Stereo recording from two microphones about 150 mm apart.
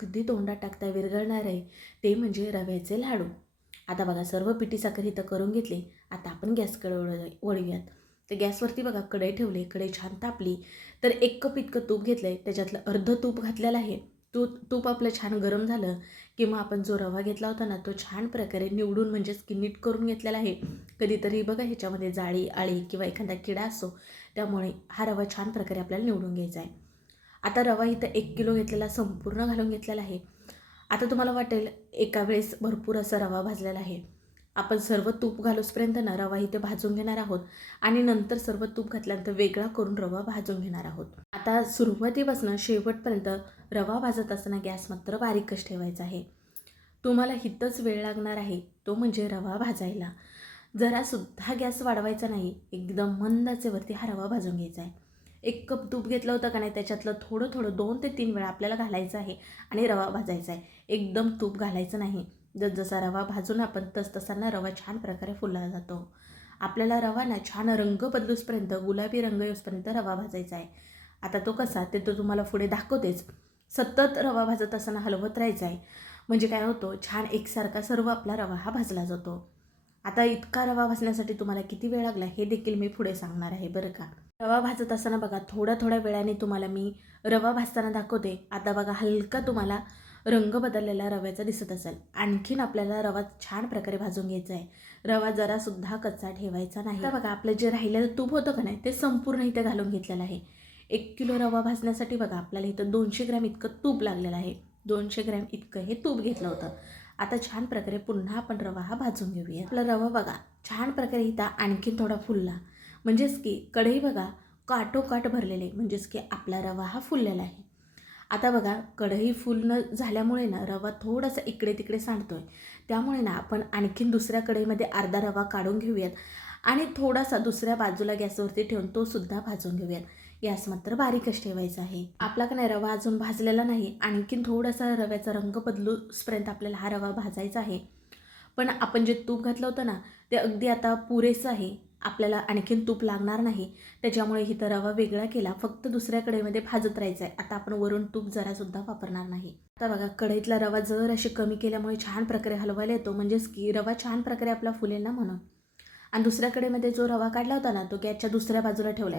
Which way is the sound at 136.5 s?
15° left (ahead or behind).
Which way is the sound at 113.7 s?
15° left (ahead or behind).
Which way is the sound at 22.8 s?
20° left (ahead or behind).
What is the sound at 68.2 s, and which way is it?
A woman's voice, 20° left (ahead or behind).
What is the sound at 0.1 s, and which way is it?
A woman's voice, 20° left (ahead or behind).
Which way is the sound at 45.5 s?
15° left (ahead or behind).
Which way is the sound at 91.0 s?
15° left (ahead or behind).